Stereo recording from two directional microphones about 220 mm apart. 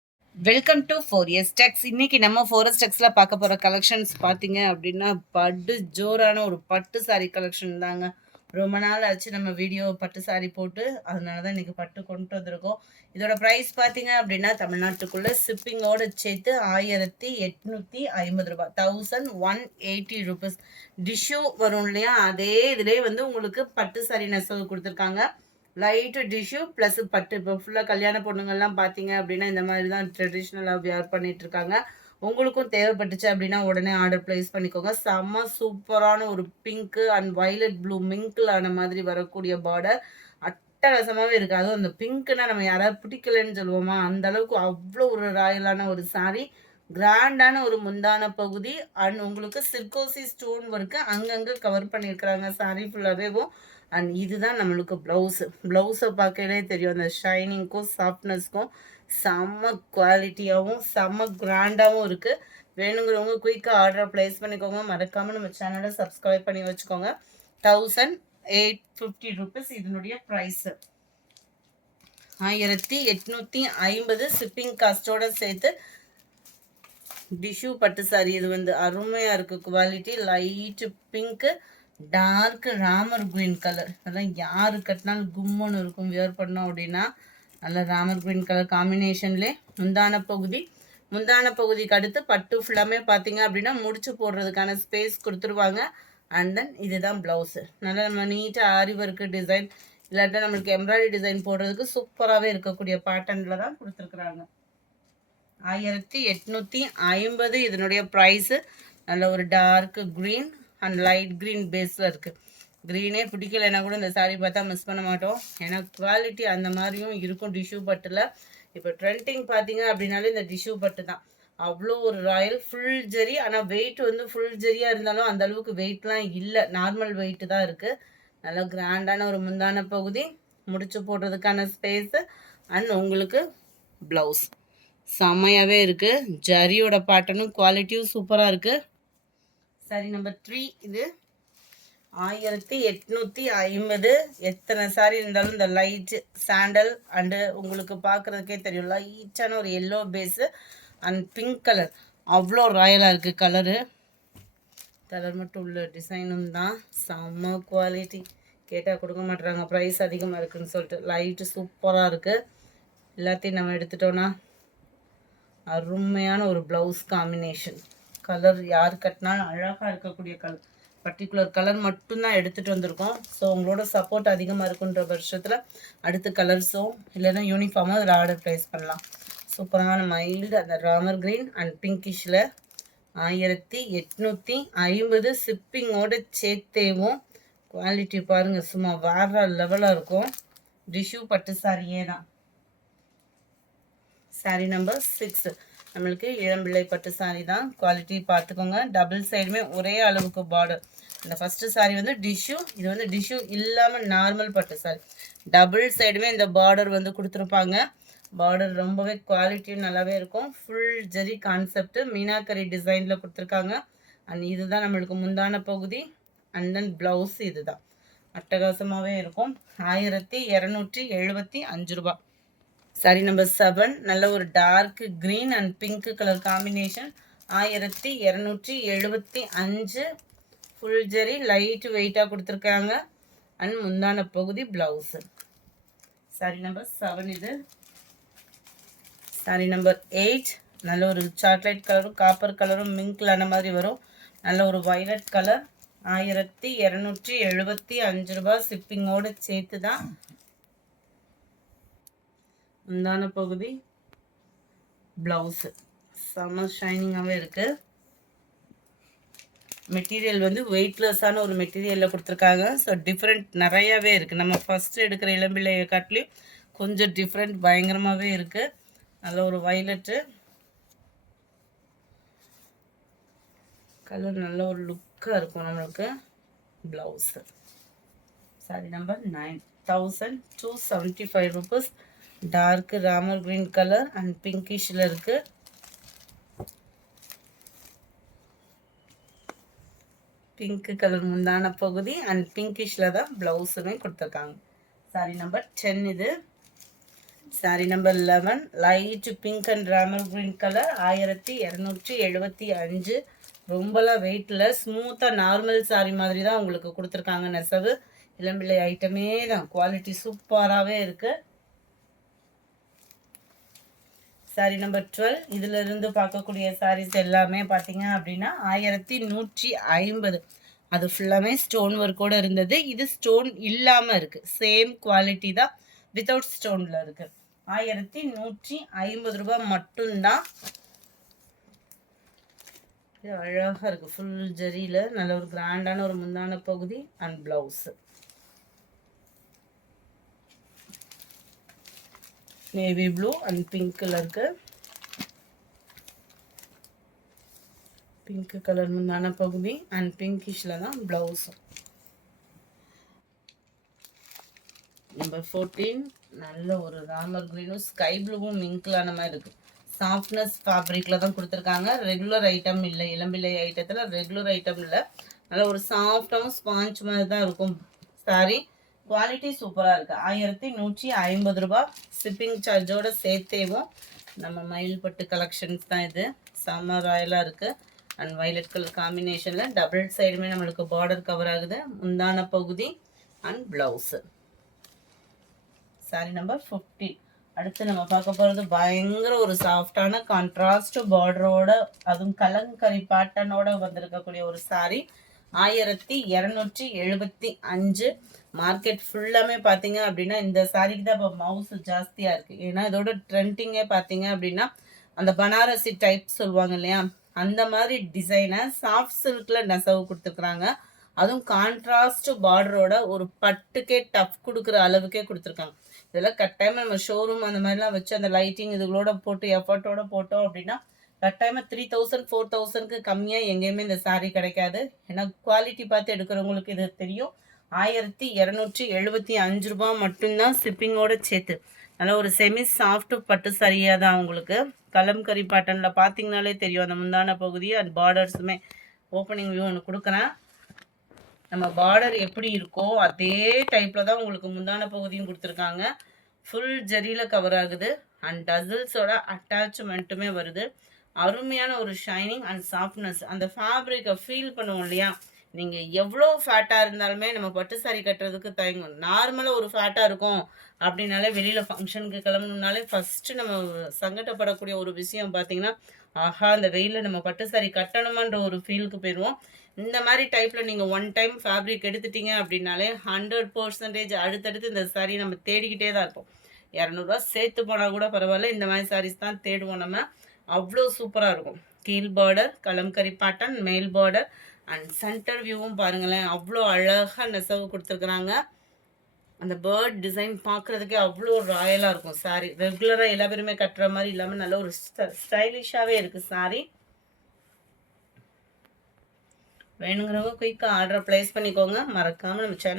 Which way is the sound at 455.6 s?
65° right (ahead or behind).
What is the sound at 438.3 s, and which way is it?
Speech, 20° right (ahead or behind).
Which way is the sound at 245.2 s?
40° right (ahead or behind).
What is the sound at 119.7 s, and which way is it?
Speech, 55° right (ahead or behind).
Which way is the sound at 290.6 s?
55° right (ahead or behind).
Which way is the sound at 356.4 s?
50° right (ahead or behind).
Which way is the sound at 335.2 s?
55° right (ahead or behind).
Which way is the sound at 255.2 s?
50° right (ahead or behind).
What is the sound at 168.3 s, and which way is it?
Speech, 50° right (ahead or behind).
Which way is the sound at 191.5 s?
55° right (ahead or behind).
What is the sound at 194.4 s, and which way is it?
Speech, 55° right (ahead or behind).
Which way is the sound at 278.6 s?
50° right (ahead or behind).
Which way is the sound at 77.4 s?
55° right (ahead or behind).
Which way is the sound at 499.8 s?
60° right (ahead or behind).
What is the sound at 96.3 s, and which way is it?
Speech, 55° right (ahead or behind).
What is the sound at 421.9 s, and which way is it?
Speech, 55° right (ahead or behind).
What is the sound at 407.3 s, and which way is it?
Speech, 50° right (ahead or behind).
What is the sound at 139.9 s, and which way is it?
Speech, 50° right (ahead or behind).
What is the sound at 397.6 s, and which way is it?
Speech, 50° right (ahead or behind).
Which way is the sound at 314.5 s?
55° right (ahead or behind).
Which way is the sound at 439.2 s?
60° right (ahead or behind).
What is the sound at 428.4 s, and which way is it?
Speech, 50° right (ahead or behind).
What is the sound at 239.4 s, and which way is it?
Speech, 55° right (ahead or behind).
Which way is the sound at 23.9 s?
55° right (ahead or behind).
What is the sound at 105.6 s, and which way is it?
Speech, 55° right (ahead or behind).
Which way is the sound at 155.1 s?
55° right (ahead or behind).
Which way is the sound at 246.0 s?
55° right (ahead or behind).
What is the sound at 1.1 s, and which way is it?
Speech, 40° right (ahead or behind).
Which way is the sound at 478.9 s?
65° right (ahead or behind).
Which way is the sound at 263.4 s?
50° right (ahead or behind).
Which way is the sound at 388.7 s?
55° right (ahead or behind).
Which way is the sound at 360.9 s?
50° right (ahead or behind).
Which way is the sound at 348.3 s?
55° right (ahead or behind).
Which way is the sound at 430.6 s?
60° right (ahead or behind).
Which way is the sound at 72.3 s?
50° right (ahead or behind).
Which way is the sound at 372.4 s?
50° right (ahead or behind).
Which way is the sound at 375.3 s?
55° right (ahead or behind).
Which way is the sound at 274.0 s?
55° right (ahead or behind).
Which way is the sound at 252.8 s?
50° right (ahead or behind).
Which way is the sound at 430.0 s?
40° right (ahead or behind).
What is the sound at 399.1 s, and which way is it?
Speech, 55° right (ahead or behind).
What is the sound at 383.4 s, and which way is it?
Speech, 50° right (ahead or behind).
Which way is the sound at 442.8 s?
60° right (ahead or behind).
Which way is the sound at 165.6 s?
55° right (ahead or behind).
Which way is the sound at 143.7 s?
55° right (ahead or behind).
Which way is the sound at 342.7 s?
55° right (ahead or behind).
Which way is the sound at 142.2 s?
50° right (ahead or behind).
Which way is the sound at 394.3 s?
50° right (ahead or behind).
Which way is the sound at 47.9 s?
55° right (ahead or behind).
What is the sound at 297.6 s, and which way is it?
A woman's voice, 55° right (ahead or behind).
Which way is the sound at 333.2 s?
50° right (ahead or behind).